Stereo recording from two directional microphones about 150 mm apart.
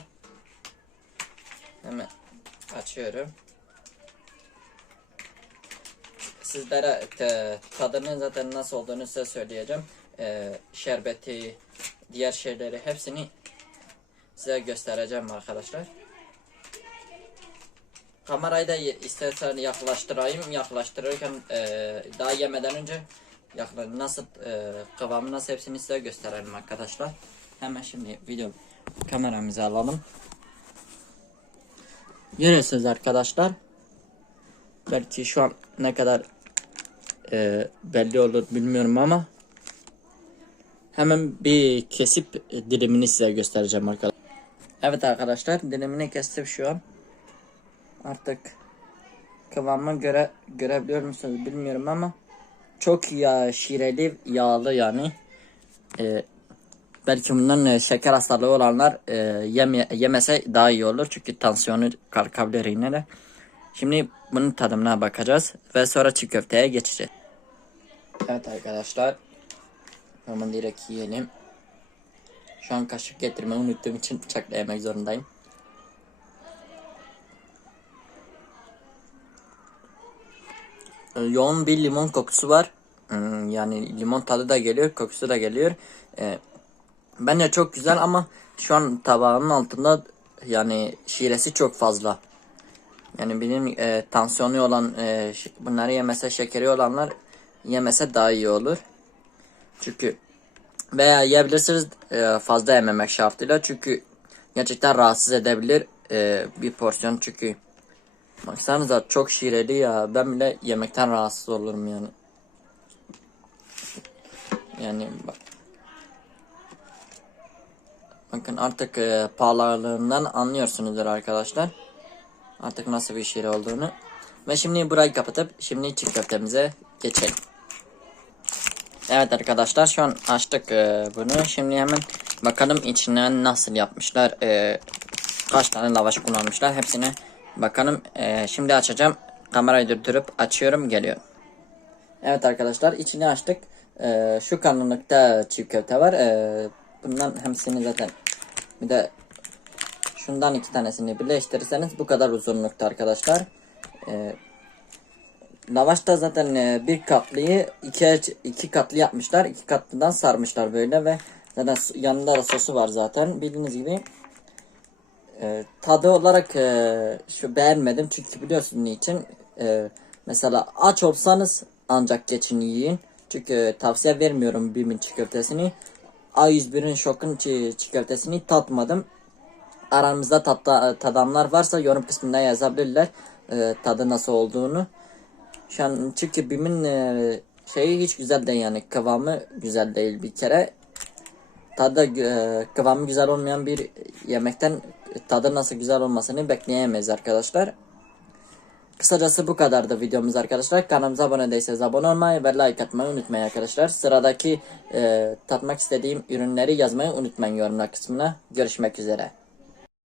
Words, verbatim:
Hemen açıyorum. Sizlere te, tadının zaten nasıl olduğunu size söyleyeceğim. Ee, şerbeti, diğer şeyleri hepsini size göstereceğim arkadaşlar. Kamerayı da istersen yaklaştırayım. Yaklaştırırken e, daha yemeden önce yaklaşık nasıl e, kıvamı nasıl hepsini size gösterelim arkadaşlar. Hemen şimdi video kameramızı alalım. Görüyorsunuz arkadaşlar. Belki şu an ne kadar e, belli olur bilmiyorum ama hemen bir kesip dilimini size göstereceğim arkadaşlar. Evet arkadaşlar, dilimini kestim şu an. Artık kıvamına göre görebiliyor musunuz bilmiyorum ama çok ya şireli, yağlı yani. Ee, belki bundan şeker hastalığı olanlar e, yeme, yemese daha iyi olur çünkü tansiyonu kalkabilir yine de. Şimdi bunun tadımına bakacağız ve sonra çiğ köfteye geçeceğiz. Evet arkadaşlar, hemen direkt yiyelim. Şu an kaşık getirmeyi unuttuğum için bıçakla yemek zorundayım. Yoğun bir limon kokusu var. Yani limon tadı da geliyor, kokusu da geliyor. Bence çok güzel ama şu an tabağının altında yani şiresi çok fazla. Yani benim e, tansiyonu olan e, bunları yemese, şekeri olanlar yemese daha iyi olur. Çünkü veya yiyebilirsiniz e, fazla yememek şartıyla çünkü gerçekten rahatsız edebilir e, bir porsiyon çünkü baksanıza çok şireli ya, ben bile yemekten rahatsız olurum yani. Yani bak. Bakın artık e, pahalılığından anlıyorsunuzdur arkadaşlar. Artık nasıl bir şire olduğunu. Ve şimdi burayı kapatıp şimdi çiğ köftemize geçelim. Evet arkadaşlar, şu an açtık e, bunu. Şimdi hemen bakalım içine nasıl yapmışlar. E, kaç tane lavaş kullanmışlar. Hepsine bakalım. E, şimdi açacağım. Kamerayı durdurup açıyorum, geliyorum. Evet arkadaşlar, içini açtık. E, şu kalınlıkta çiğ köfte var. E, bundan hepsini zaten bir de şundan iki tanesini birleştirirseniz bu kadar uzunlukta arkadaşlar. E, lavaş da zaten e, bir katlıyı iki, iki katlı yapmışlar. İki katlıdan sarmışlar böyle ve zaten yanında da sosu var zaten. Bildiğiniz gibi. E, tadı olarak e, şu beğenmedim çünkü biliyorsunuz niçin. E, mesela aç olsanız ancak geçin yiyin. Çünkü tavsiye vermiyorum BİM'in çiğ köftesini. A yüz bir'in Şok'un çiğ, çiğ köftesini tatmadım. Aranızda tat, tadanlar varsa yorum kısmında yazabilirler e, tadı nasıl olduğunu. Şu an çünkü BİM'in e, şeyi hiç güzel değil yani, kıvamı güzel değil bir kere. Tadı e, kıvamı güzel olmayan bir yemekten tadı nasıl güzel olmasını bekleyemeyiz arkadaşlar. Kısacası bu kadardı videomuz arkadaşlar. Kanalımıza abone değilseniz abone olmayı ve like atmayı unutmayın arkadaşlar. Sıradaki e, tatmak istediğim ürünleri yazmayı unutmayın yorumlar kısmına. Görüşmek üzere.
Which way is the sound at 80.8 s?
20° right (ahead or behind).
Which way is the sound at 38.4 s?
65° right (ahead or behind).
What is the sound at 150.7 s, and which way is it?
Speech, 25° right (ahead or behind).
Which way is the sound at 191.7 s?
25° right (ahead or behind).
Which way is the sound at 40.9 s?
40° right (ahead or behind).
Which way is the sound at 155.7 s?
20° right (ahead or behind).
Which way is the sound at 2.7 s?
Centre (ahead or behind).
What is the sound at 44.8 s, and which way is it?
Speech, 10° right (ahead or behind).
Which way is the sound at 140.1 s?
25° right (ahead or behind).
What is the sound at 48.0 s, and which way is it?
A man's voice, 15° left (ahead or behind).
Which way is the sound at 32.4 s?
55° right (ahead or behind).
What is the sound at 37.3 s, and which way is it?
Speech, 65° right (ahead or behind).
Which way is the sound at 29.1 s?
80° right.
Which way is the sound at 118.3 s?
20° right (ahead or behind).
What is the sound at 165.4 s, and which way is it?
A man's voice, 25° right (ahead or behind).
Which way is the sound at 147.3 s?
40° left (ahead or behind).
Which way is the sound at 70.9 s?
20° right (ahead or behind).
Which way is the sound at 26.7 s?
15° right (ahead or behind).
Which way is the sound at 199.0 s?
25° right (ahead or behind).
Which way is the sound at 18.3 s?
Centre (ahead or behind).